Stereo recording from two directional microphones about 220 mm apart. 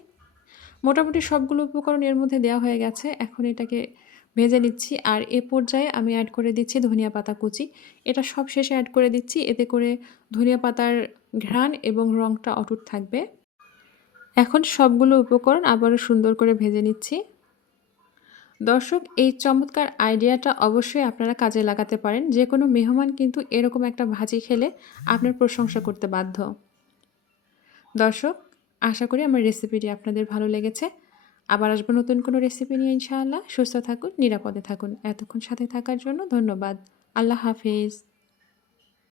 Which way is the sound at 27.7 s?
35° left (ahead or behind).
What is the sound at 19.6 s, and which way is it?
Speech, 35° left (ahead or behind).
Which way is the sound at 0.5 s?
35° left (ahead or behind).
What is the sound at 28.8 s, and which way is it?
Speech, 35° left (ahead or behind).